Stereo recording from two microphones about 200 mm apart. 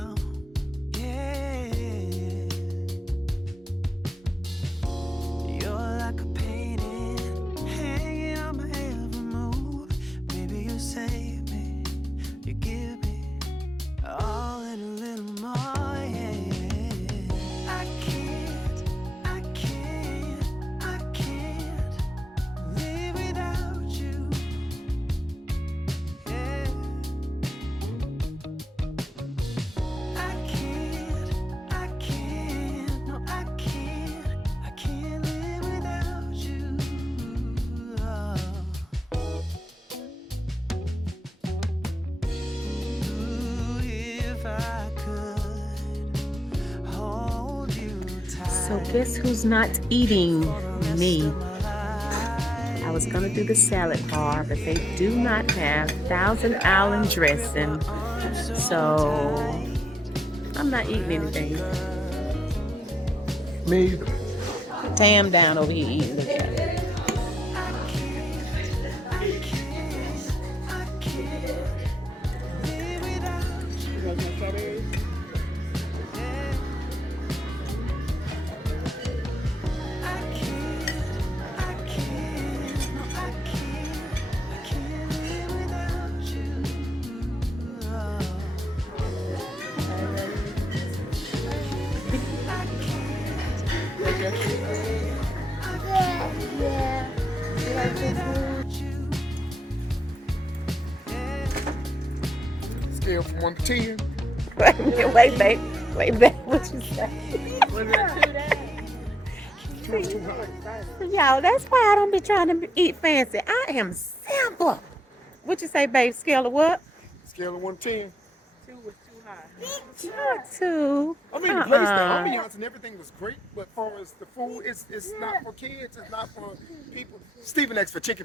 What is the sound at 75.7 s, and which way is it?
Music, centre (ahead or behind).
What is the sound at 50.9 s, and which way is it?
Music, 15° left (ahead or behind).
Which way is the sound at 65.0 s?
30° left (ahead or behind).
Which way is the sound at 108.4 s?
Centre (ahead or behind).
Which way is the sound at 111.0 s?
15° left (ahead or behind).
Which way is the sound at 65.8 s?
Centre (ahead or behind).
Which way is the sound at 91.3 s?
Centre (ahead or behind).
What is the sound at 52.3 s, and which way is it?
Music, centre (ahead or behind).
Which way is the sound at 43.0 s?
Centre (ahead or behind).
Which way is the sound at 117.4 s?
30° left (ahead or behind).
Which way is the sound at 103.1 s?
60° left (ahead or behind).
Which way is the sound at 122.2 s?
30° left (ahead or behind).